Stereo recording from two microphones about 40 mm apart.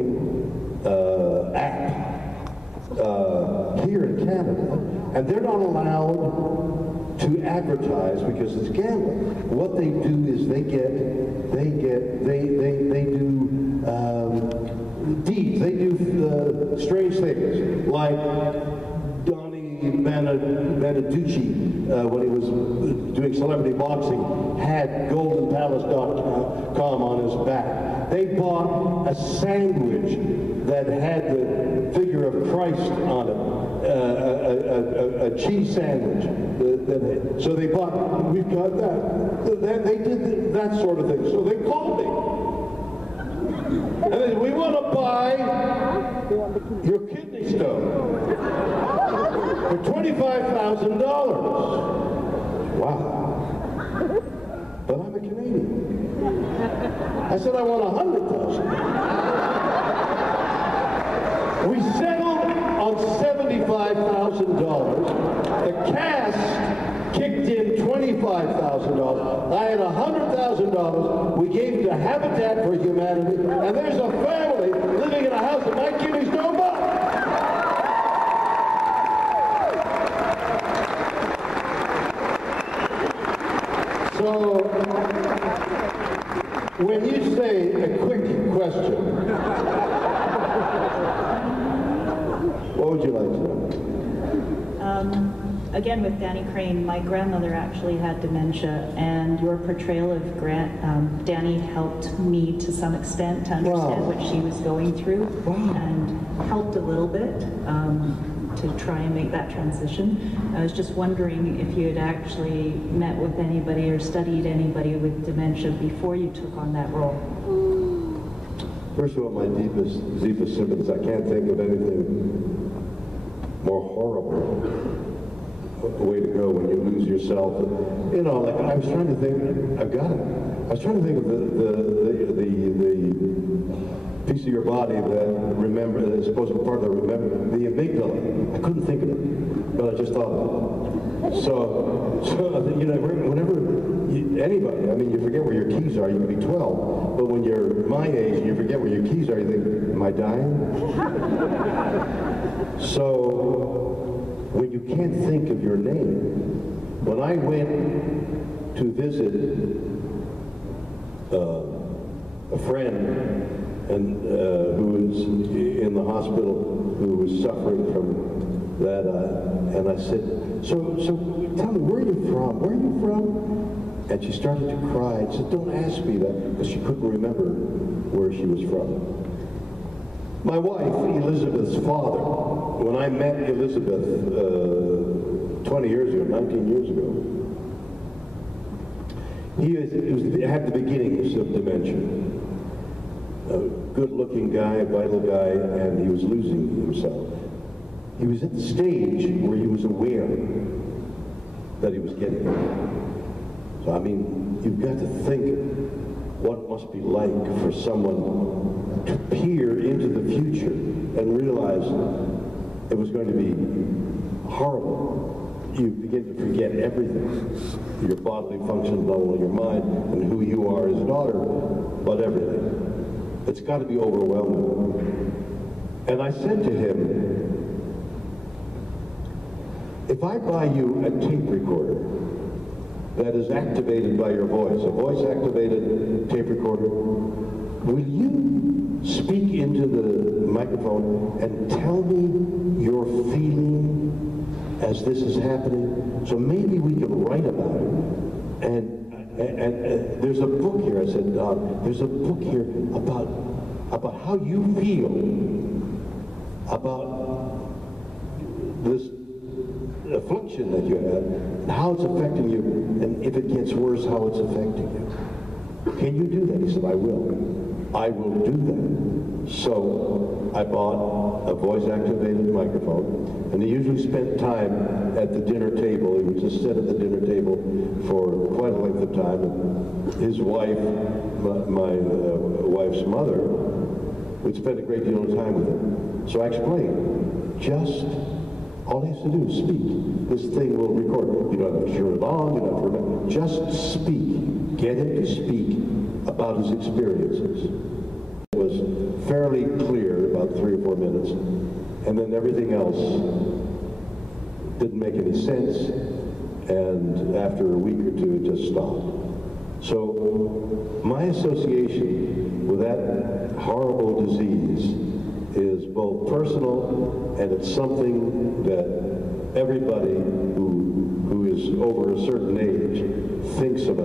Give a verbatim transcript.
uh, act uh, here in Canada, and they're not allowed to advertise because it's gambling. What they do is they get, they get, they they they do um, deeds. They do uh, strange things like Donnie Beneducci, uh, when he was doing celebrity boxing, had golden palace dot com on his back. They bought a sandwich that had the figure of Christ on it, uh, a, a, a, a cheese sandwich. The, the, so they bought, we've got that. They, they did that sort of thing. So they called me. And they said, we want to buy your kidney stone for twenty-five thousand dollars. Wow. But I'm a Canadian. I said, I want one hundred thousand dollars. We settled on seventy-five thousand dollars. The cast kicked in twenty-five thousand dollars. I had one hundred thousand dollars. We gave it to Habitat for Humanity, and there's a family living in a house that my kidneys don't buy. So, when you say a quick question, what would you like to know? Um, again, with Danny Crane, my grandmother actually had dementia, and your portrayal of Grant, um, Danny helped me to some extent to understand wow. what she was going through, wow. and helped a little bit um, to try and make that transition. I was just wondering if you had actually met with anybody or studied anybody with dementia before you took on that role. First of all, my deepest, deepest sympathies. I can't think of anything more horrible a way to go when you lose yourself. You know, like I was trying to think, I've got it. I was trying to think of the the the the, the piece of your body that remember that's supposed to be part of the remember the amygdala. I couldn't think of it, but I just thought of it. So, so you know, whenever you, anybody, I mean, you forget where your keys are. You can be twelve, but when you're my age and you forget where your keys are, you think, "Am I dying?" So, when you can't think of your name, when I went to visit. Uh, a friend and uh, who was in the hospital who was suffering from that, uh, and I said, so, so tell me, where are you from? Where are you from? And she started to cry. She said, don't ask me that, because she couldn't remember where she was from. My wife, Elizabeth's father, when I met Elizabeth uh, twenty years ago, nineteen years ago, he was, was, had the beginnings of dementia. A good-looking guy, vital guy, and he was losing himself. He was at the stage where he was aware that he was getting it. So, I mean, you've got to think what it must be like for someone to peer into the future and realize it was going to be horrible. You begin to forget everything. Your bodily function, not only your mind, and who you are as a daughter, but everything. It's got to be overwhelming. And I said to him, if I buy you a tape recorder that is activated by your voice, a voice-activated tape recorder, will you speak into the microphone and tell me your feeling as this is happening? So maybe we can write about it. And, and, and there's a book here, I said, Don, there's a book here about, about how you feel about this affliction that you have, and how it's affecting you, and if it gets worse, how it's affecting you. Can you do that? He said, I will. I will do that. So I bought a voice-activated microphone, and he usually spent time at the dinner table. He would just sit at the dinner table for quite a length of time. And his wife, my, my uh, wife's mother, would spend a great deal of time with him. So I explained, just all he has to do is speak. This thing will record. You don't have to turn it on, you don't have to remember. Just speak. Get him to speak about his experiences. It was fairly clear, about three or four minutes, and then everything else didn't make any sense, and after a week or two, it just stopped. So my association with that horrible disease is both personal, and it's something that everybody who, who is over a certain age thinks about.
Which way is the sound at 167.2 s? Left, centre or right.
Right.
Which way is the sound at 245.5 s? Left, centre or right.
Centre.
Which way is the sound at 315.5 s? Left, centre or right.
Centre.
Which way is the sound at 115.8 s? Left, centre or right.
Centre.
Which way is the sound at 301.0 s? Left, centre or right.
Centre.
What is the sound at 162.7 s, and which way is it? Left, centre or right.
A man's voice, centre.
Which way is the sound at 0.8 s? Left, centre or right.
Centre.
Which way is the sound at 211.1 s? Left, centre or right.
Centre.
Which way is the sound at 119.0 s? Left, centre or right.
Centre.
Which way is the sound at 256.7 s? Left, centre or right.
Centre.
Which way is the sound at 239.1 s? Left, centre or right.
Centre.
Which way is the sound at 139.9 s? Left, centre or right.
Right.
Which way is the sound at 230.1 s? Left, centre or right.
Centre.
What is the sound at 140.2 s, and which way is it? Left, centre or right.
A man's voice, centre.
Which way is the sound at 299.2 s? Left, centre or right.
Centre.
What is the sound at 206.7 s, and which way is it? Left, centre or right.
A man's voice, centre.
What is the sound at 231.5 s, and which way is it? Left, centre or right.
Vehicle, centre.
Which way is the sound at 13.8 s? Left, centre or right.
Centre.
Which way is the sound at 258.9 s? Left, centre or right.
Centre.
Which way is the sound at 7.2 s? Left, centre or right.
Centre.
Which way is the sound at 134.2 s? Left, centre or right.
Centre.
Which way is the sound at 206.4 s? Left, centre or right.
Centre.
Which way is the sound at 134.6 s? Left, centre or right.
Centre.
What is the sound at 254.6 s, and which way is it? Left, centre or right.
Speech, centre.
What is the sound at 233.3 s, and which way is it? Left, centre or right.
A man's voice, centre.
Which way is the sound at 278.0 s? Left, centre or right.
Centre.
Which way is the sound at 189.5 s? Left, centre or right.
Centre.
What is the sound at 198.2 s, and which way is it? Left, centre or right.
A man's voice, centre.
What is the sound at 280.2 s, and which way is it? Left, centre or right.
A man's voice, centre.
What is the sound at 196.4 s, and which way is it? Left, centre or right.
Speech, right.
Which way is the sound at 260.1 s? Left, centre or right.
Centre.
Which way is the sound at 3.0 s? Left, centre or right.
Centre.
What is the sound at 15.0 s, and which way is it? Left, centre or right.
A man's voice, centre.